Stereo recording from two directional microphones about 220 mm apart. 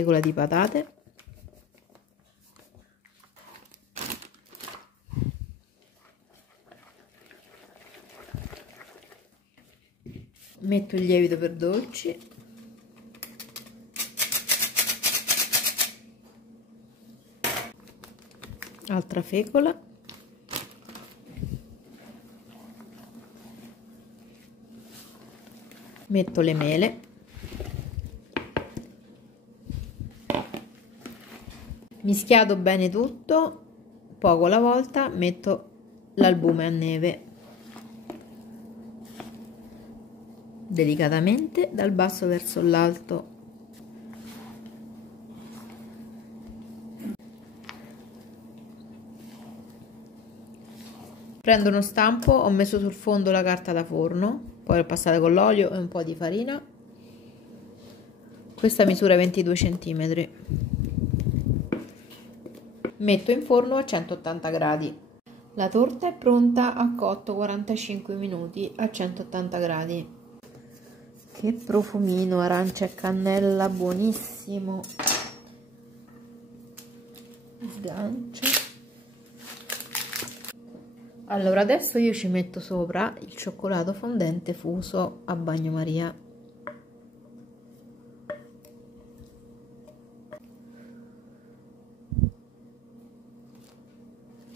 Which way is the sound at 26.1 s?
35° left (ahead or behind).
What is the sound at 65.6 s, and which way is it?
Speech, 30° right (ahead or behind).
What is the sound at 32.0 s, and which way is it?
A woman's voice, 25° left (ahead or behind).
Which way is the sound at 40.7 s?
45° left (ahead or behind).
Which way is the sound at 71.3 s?
15° right (ahead or behind).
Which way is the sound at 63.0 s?
25° left (ahead or behind).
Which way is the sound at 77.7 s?
5° right (ahead or behind).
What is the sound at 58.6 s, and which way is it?
Speech, 25° left (ahead or behind).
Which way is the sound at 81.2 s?
5° left (ahead or behind).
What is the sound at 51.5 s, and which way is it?
Speech, 35° left (ahead or behind).